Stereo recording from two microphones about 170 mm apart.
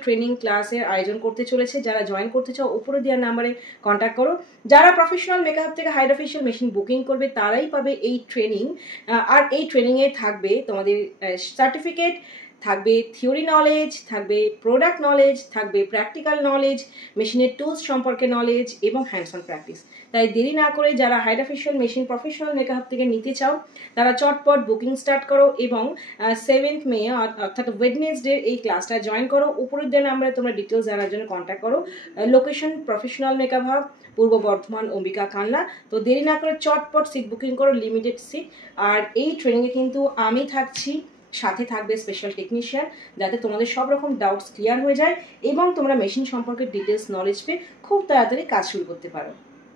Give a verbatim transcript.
Training ক্লাসের আয়োজন করতে চলেছে। যারা জয়েন করতে চাও উপরে দেওয়া নাম্বারে কন্ট্যাক্ট করো। যারা প্রফেশনাল মেকআপ থেকে হাইড্রা ফেশিয়াল মেশিন বুকিং করবে তারাই পাবে এই ট্রেনিং। আর এই ট্রেনিংয়ে থাকবে তোমাদের সার্টিফিকেট, থাকবে থিওরি নলেজ, থাকবে প্রোডাক্ট নলেজ, থাকবে প্র্যাকটিক্যাল নলেজ, মেশিনের টুলস সম্পর্কে নলেজ এবং হ্যান্ডস অন প্র্যাকটিস। তাই দেরি না করে যারা Hydra facial machine professional makeup থেকে নিতে চাও তারা চটপট বুকিং স্টার্ট করো এবং সেভেন্থ মে অর্থাৎ ওয়েডনেসডে এই ক্লাসটা জয়েন করো। উপরের দিন আমরা তোমরা ডিটেলস জানার জন্য কন্ট্যাক্ট করো। লোকেশন প্রফেশনাল মেকআপ হাব, পূর্ব বর্ধমান, অম্বিকা কান্না। তো দেরি না করে চটপট সিট বুকিং করো, লিমিটেড সিট। আর এই ট্রেনিংয়ে কিন্তু আমি থাকছি, সাথে থাকবে স্পেশাল টেকনিশিয়ান, যাতে তোমাদের সব রকম ডাউটস ক্লিয়ার হয়ে যায় এবং তোমরা মেশিন সম্পর্কে ডিটেলস নলেজ পেয়ে খুব তাড়াতাড়ি কাজ শুরু করতে পারো।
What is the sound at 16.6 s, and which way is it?
Speech, 25° left (ahead or behind).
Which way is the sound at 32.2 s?
25° left (ahead or behind).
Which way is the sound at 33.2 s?
25° left (ahead or behind).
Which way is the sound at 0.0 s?
25° left (ahead or behind).